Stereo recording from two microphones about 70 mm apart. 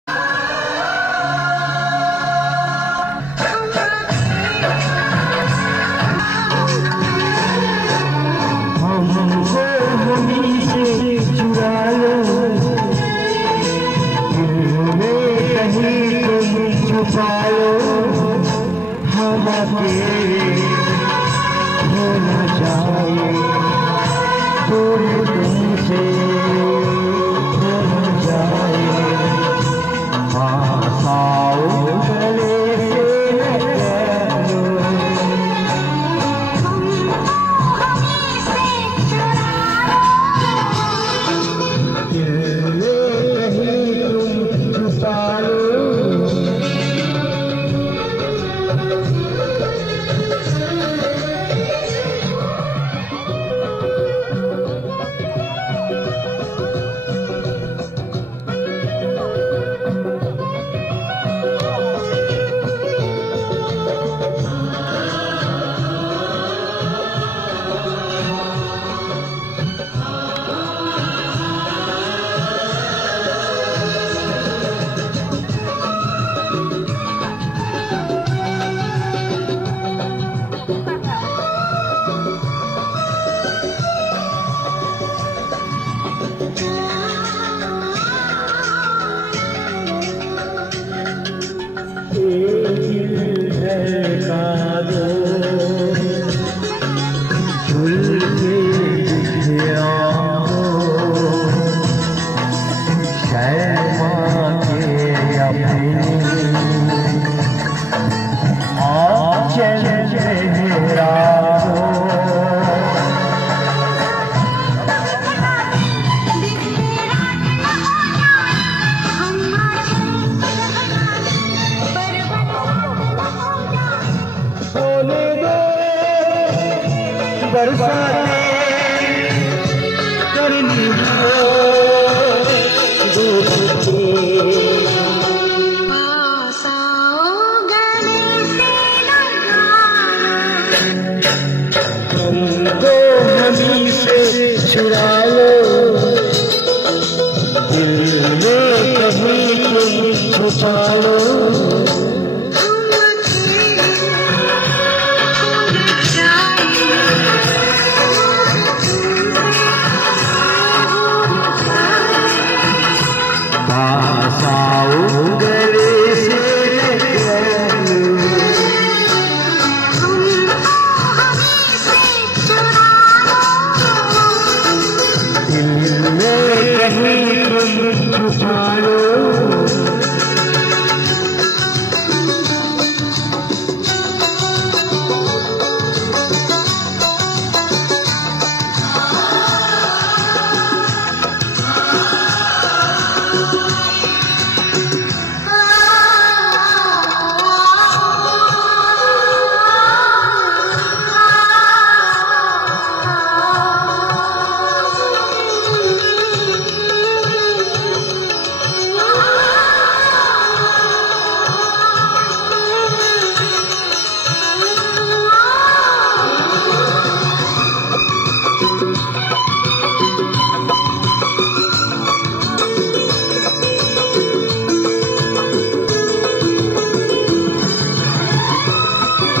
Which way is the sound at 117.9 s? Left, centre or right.
Centre.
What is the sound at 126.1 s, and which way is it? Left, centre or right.
Music, right.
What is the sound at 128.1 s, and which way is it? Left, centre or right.
Music, centre.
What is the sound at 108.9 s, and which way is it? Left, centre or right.
Music, right.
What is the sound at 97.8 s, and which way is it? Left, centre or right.
Music, right.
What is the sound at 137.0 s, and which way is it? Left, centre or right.
Music, left.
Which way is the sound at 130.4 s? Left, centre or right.
Left.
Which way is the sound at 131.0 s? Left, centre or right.
Left.